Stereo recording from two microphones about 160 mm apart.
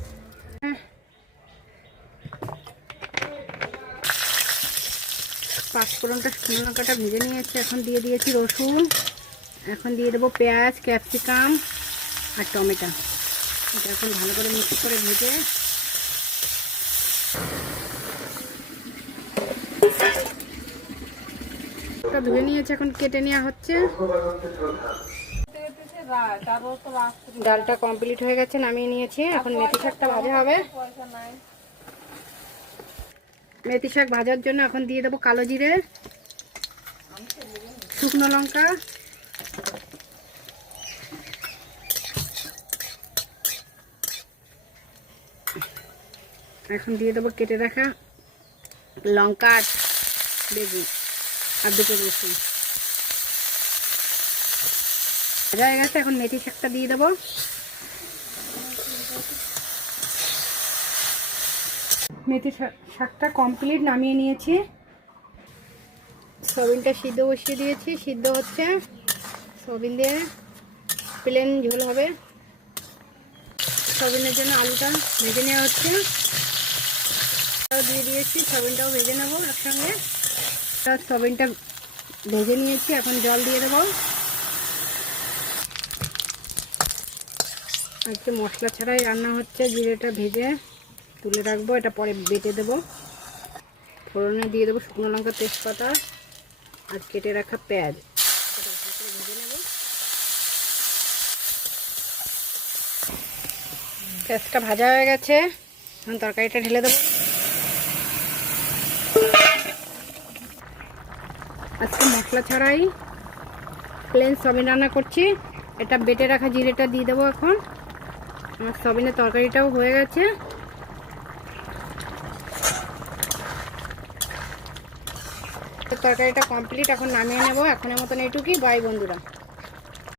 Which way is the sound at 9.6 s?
75° left (ahead or behind).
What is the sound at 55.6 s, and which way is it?
Speech, 75° left (ahead or behind).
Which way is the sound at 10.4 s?
90° left.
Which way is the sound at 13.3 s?
Centre (ahead or behind).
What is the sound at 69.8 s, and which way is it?
Speech, 55° right (ahead or behind).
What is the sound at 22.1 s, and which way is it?
Speech, 90° left.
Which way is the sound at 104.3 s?
Centre (ahead or behind).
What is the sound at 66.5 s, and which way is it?
Speech, 55° right (ahead or behind).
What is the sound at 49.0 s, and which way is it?
Speech, 90° right.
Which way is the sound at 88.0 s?
55° left (ahead or behind).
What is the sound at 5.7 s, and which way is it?
Speech, 65° left (ahead or behind).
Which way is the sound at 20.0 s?
30° left (ahead or behind).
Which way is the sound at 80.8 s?
85° left.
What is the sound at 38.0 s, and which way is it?
Speech, 90° right.